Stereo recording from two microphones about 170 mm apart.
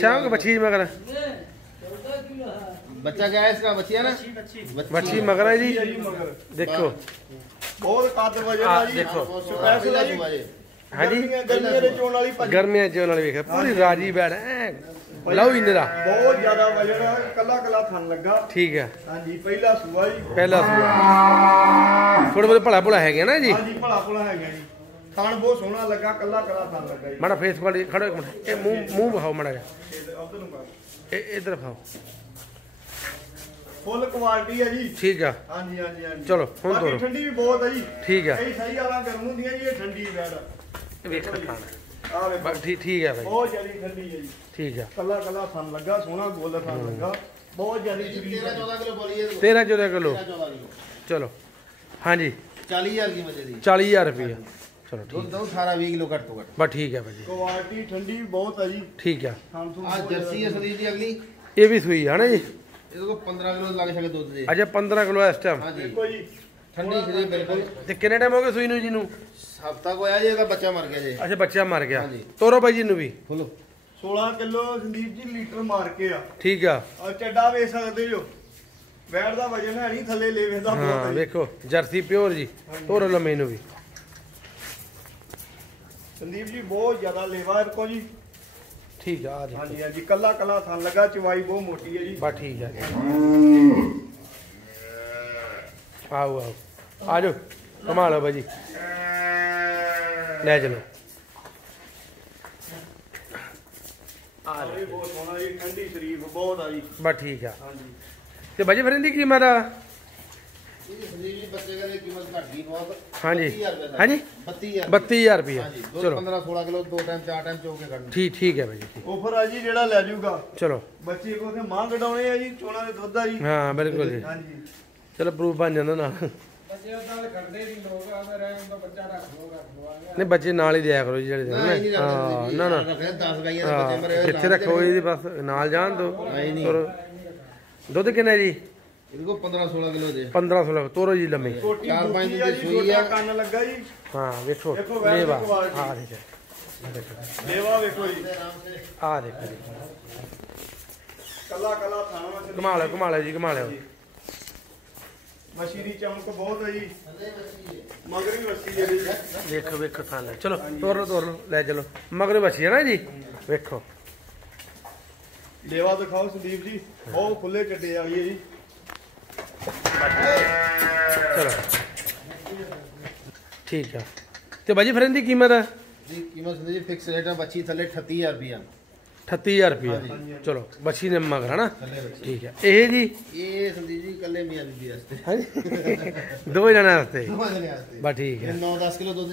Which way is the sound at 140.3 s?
15° right (ahead or behind).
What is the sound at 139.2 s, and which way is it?
A man's voice, 90° right.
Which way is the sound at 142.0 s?
75° right (ahead or behind).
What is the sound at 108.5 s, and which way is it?
A man's voice, 10° right (ahead or behind).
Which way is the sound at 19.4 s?
85° right.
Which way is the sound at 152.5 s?
Centre (ahead or behind).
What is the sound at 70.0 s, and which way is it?
A man's voice, 40° right (ahead or behind).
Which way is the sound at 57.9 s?
25° left (ahead or behind).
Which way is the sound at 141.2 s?
15° right (ahead or behind).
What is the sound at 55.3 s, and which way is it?
A man's voice, 20° right (ahead or behind).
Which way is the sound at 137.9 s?
10° right (ahead or behind).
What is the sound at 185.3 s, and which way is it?
Speech, 20° right (ahead or behind).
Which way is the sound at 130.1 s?
5° left (ahead or behind).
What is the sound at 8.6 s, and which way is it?
A man's voice, 5° right (ahead or behind).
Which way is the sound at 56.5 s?
5° left (ahead or behind).